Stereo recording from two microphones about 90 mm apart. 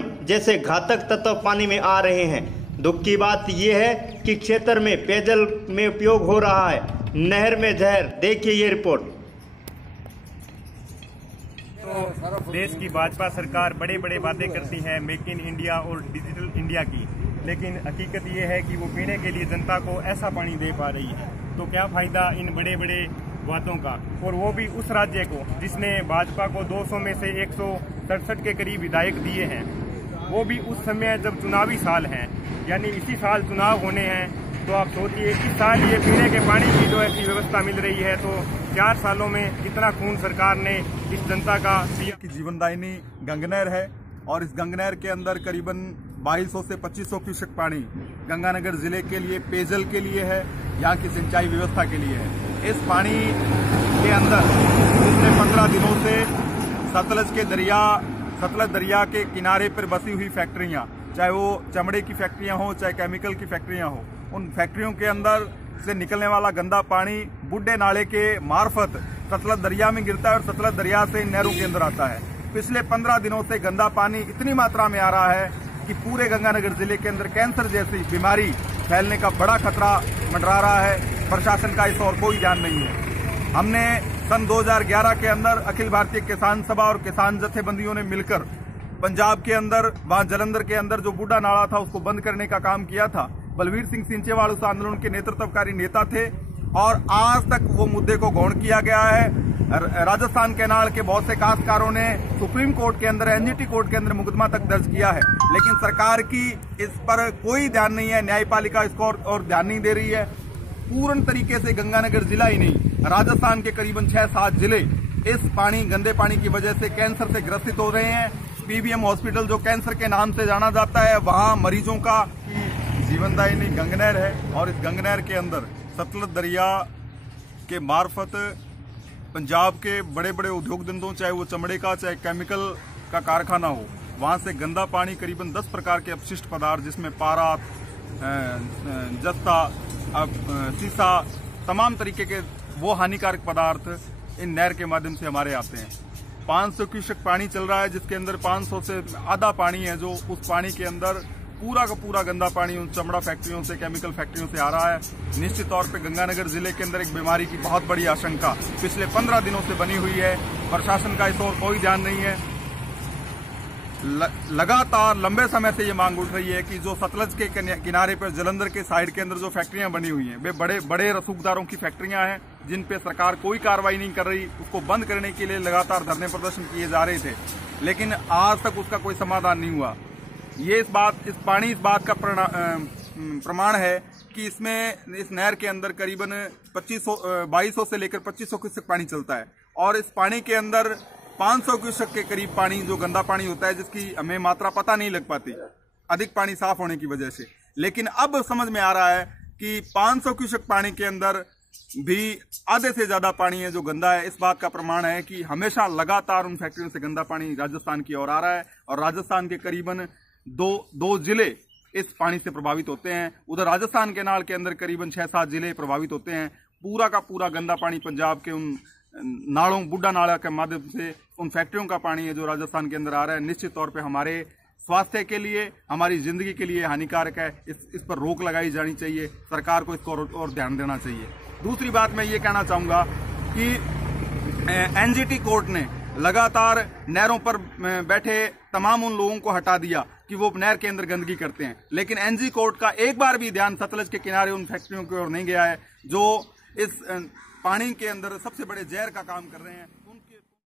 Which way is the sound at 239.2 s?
15° left (ahead or behind).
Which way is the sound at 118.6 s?
10° left (ahead or behind).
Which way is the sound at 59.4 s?
5° left (ahead or behind).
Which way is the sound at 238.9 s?
10° right (ahead or behind).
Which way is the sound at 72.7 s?
10° left (ahead or behind).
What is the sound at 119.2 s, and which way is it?
Speech, 15° left (ahead or behind).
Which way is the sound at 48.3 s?
20° left (ahead or behind).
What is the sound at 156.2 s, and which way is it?
Speech, centre (ahead or behind).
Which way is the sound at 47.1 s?
35° left (ahead or behind).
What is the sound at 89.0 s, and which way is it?
Speech, 5° left (ahead or behind).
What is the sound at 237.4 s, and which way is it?
Speech, 15° left (ahead or behind).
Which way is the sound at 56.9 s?
15° left (ahead or behind).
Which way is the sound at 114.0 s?
20° left (ahead or behind).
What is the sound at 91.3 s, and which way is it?
A man's voice, 15° left (ahead or behind).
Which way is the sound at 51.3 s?
5° left (ahead or behind).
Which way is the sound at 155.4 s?
20° right (ahead or behind).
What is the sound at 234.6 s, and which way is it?
Speech, 10° left (ahead or behind).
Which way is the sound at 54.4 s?
70° right (ahead or behind).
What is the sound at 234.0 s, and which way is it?
Vehicle, 80° right.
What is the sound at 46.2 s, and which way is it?
Speech, 55° left (ahead or behind).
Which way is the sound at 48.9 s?
40° left (ahead or behind).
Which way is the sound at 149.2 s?
10° right (ahead or behind).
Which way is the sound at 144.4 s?
Centre (ahead or behind).